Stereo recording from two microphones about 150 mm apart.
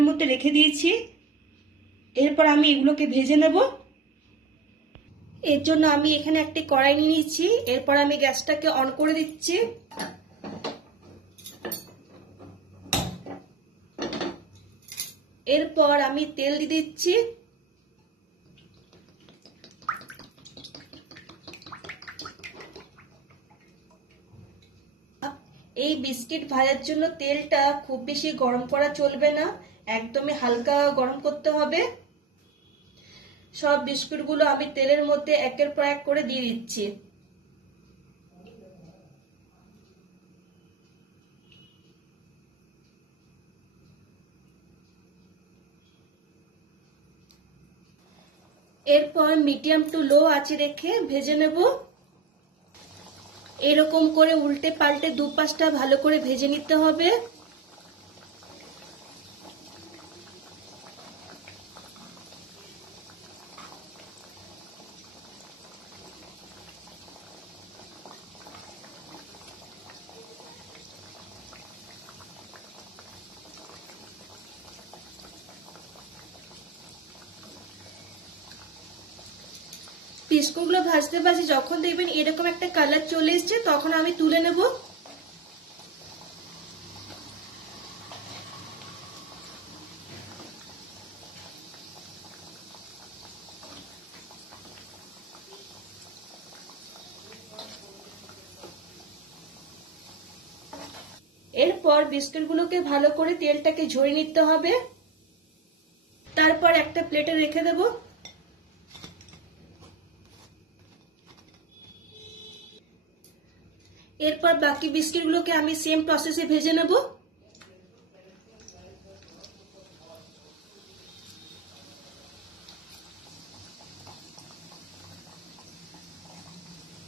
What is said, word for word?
মধ্যে রেখে দিয়েছি। এরপর আমি এগুলোকে ভেজে নেব। এর জন্য আমি এখানে একটি কড়াই নিয়ে নিয়েছি। এরপর আমি গ্যাসটাকে অন করে দিচ্ছি। এরপর আমি তেল দিয়ে দিচ্ছি। এই বিস্কিট ভাজার জন্য তেলটা খুব বেশি গরম করা চলবে না, একদমই হালকা গরম করতে হবে। সব বিস্কুটগুলো আমি তেলের মধ্যে একের পর এক করে দিয়ে দিচ্ছি। এরপর মিডিয়াম টু লো আঁচে রেখে ভেজে নেব। এরকম করে উল্টে পাল্টে দু পাশটা ভালো করে ভেজে নিতে হবে। বিস্কুটগুলো ভাজতে ভাজতে যখন দেখবেন এরকম একটা কালার চলে এসছে তখন আমি তুলে নেব। এরপর বিস্কুটগুলোকে ভালো করে তেলটাকে ঝরিয়ে নিতে হবে। তারপর একটা প্লেটে রেখে দেব। এরপর বাকি বিস্কিটগুলোকে আমি সেম প্রসেসে ভেজে নেব।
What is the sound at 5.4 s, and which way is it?
A woman's voice, 60° right (ahead or behind).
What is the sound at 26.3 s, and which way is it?
A woman's voice, 90° right.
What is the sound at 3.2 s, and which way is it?
A woman's voice, 40° right (ahead or behind).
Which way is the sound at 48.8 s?
75° right (ahead or behind).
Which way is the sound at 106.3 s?
80° right.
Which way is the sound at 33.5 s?
90° right.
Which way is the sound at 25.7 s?
75° right (ahead or behind).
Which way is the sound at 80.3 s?
90° right.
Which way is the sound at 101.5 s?
90° right.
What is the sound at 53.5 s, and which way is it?
Speech, 90° right.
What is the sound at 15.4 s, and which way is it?
A woman's voice, 65° right (ahead or behind).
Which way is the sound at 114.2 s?
90° right.